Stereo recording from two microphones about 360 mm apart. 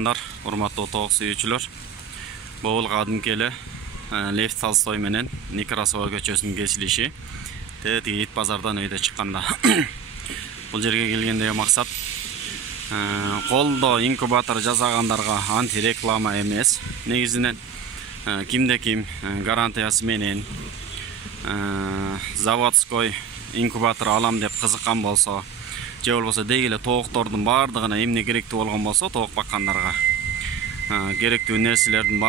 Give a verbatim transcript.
Урматтуу тоқ сүйүүчүлөр, бул кадимки эле Лев Толстой менен Некрасова көчөсүнүн кесилиши. Тиги ит базардан өйдө чыкканда бул жерге келгендеги максат колдо инкубатор жасагандарга антиреклама эмес. Негизинен кимде ким гарантиясы менен заводской инкубатор алам деп кызыккан болсо, же болбосо деги эле тооктордун баардыгына эмне керектүү болгон болсо, тоок баккандарга керектүү нерселердин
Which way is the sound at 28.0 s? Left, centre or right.
Right.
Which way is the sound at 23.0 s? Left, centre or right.
Right.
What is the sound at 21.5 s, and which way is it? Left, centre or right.
Speech, right.